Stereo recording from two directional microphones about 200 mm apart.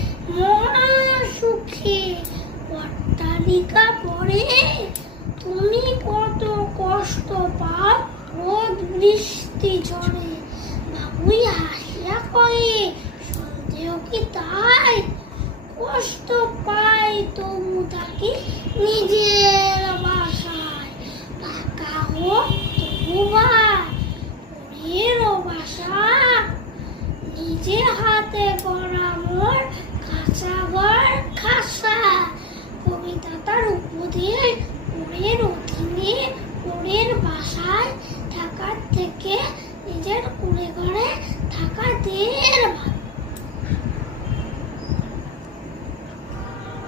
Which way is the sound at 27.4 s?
25° right (ahead or behind).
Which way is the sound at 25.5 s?
25° right (ahead or behind).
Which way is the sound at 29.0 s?
25° right (ahead or behind).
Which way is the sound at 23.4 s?
25° right (ahead or behind).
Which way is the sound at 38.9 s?
25° right (ahead or behind).